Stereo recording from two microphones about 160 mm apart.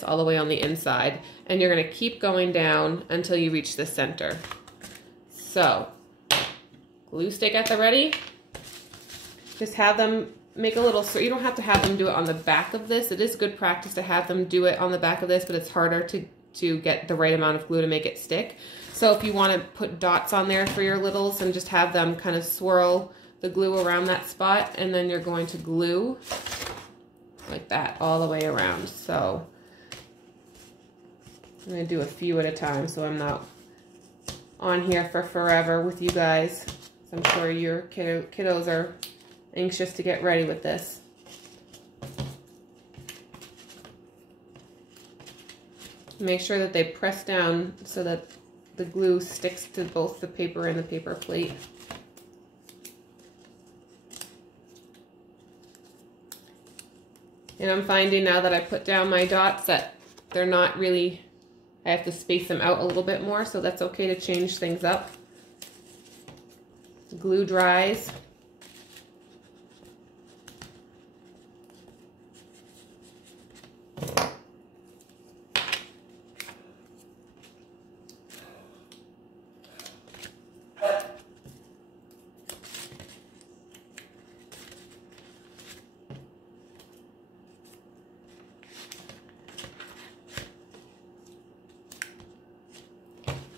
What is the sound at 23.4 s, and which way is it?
Speech, 25° left (ahead or behind).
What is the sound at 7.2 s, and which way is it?
Speech, 25° left (ahead or behind).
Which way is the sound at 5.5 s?
25° left (ahead or behind).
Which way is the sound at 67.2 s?
20° left (ahead or behind).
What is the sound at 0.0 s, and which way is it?
Speech, 20° left (ahead or behind).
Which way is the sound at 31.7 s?
15° left (ahead or behind).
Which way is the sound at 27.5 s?
25° left (ahead or behind).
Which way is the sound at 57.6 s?
20° left (ahead or behind).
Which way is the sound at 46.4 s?
20° left (ahead or behind).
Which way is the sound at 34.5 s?
15° left (ahead or behind).